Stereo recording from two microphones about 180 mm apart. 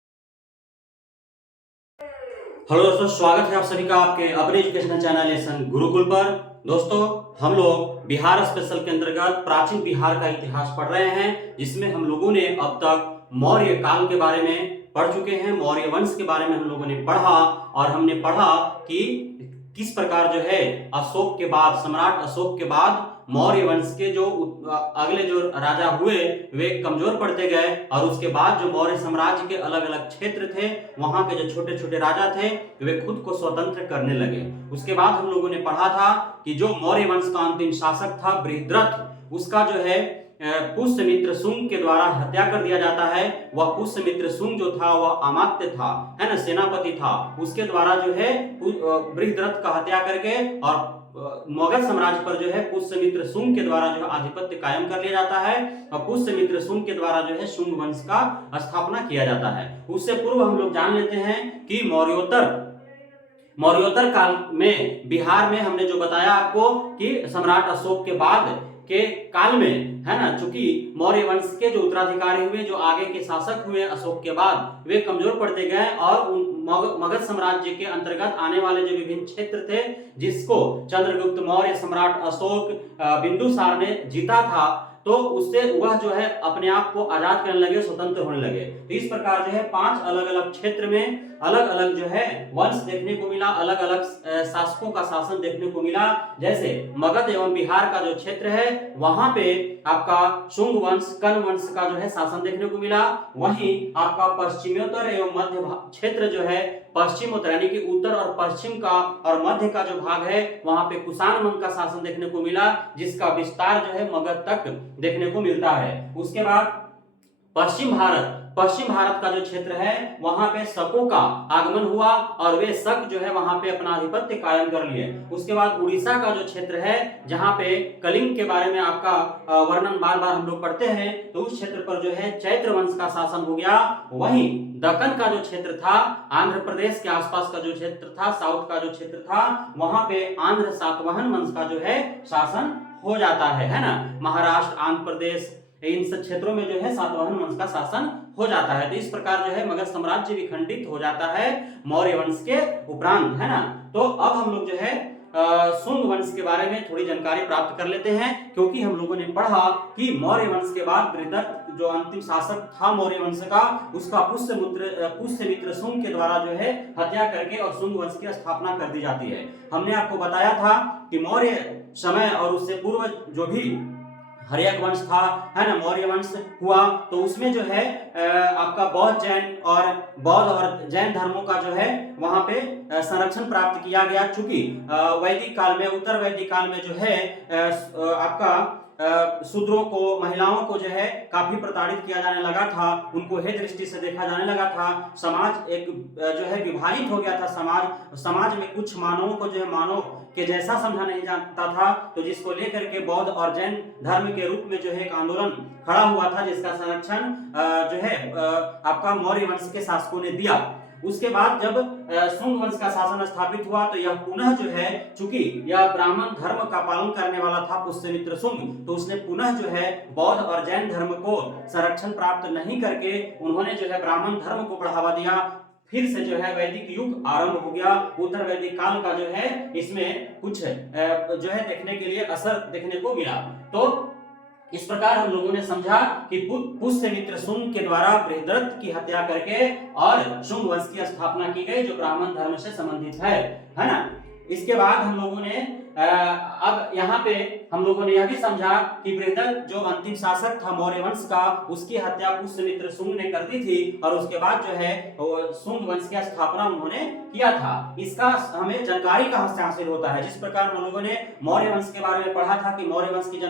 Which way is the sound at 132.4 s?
10° right (ahead or behind).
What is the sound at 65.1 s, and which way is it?
A man's voice, centre (ahead or behind).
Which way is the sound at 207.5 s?
15° left (ahead or behind).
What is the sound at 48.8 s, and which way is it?
Speech, 10° right (ahead or behind).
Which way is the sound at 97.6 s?
5° right (ahead or behind).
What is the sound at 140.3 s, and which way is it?
Speech, 10° right (ahead or behind).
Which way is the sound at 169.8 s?
20° left (ahead or behind).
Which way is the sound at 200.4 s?
20° left (ahead or behind).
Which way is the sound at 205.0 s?
20° left (ahead or behind).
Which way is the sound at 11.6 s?
5° left (ahead or behind).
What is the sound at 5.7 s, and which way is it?
A man's voice, centre (ahead or behind).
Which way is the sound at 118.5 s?
10° right (ahead or behind).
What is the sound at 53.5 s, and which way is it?
Speech, centre (ahead or behind).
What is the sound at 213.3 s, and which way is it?
Speech, 10° left (ahead or behind).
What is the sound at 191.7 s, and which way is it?
Speech, 20° left (ahead or behind).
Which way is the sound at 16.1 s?
5° right (ahead or behind).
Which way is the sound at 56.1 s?
10° right (ahead or behind).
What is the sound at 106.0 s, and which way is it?
Speech, 5° right (ahead or behind).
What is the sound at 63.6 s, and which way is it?
A man's voice, 10° right (ahead or behind).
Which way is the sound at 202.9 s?
20° left (ahead or behind).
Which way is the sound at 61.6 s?
Centre (ahead or behind).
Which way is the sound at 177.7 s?
10° left (ahead or behind).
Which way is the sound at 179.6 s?
20° left (ahead or behind).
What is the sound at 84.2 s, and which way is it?
A man's voice, 10° right (ahead or behind).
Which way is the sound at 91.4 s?
15° right (ahead or behind).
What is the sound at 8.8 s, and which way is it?
A man's voice, 10° right (ahead or behind).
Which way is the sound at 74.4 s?
Centre (ahead or behind).